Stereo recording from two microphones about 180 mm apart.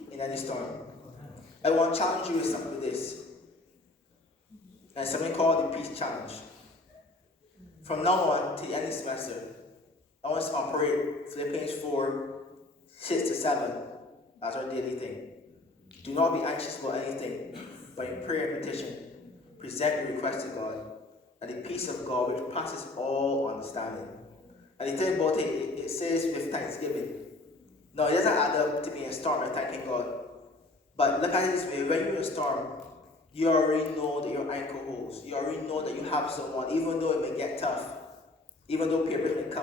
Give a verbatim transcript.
in any storm. I want to challenge you with something with this. And something called the Peace Challenge. From now on to the end of the semester, I want us to operate Philippians four, six to seven as our daily thing. Do not be anxious about anything, but in prayer and petition, present your request to God, and the peace of God which passes all understanding. And the thing about it, it, it says with thanksgiving. Now, it doesn't add up to being a storm and thanking God. But look at it this way, when you're in a storm, you already know that your anchor holds. You already know that you have someone, even though it may get tough, even though people may come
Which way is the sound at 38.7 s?
35° left (ahead or behind).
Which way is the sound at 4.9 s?
35° left (ahead or behind).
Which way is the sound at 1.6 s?
35° left (ahead or behind).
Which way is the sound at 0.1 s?
35° left (ahead or behind).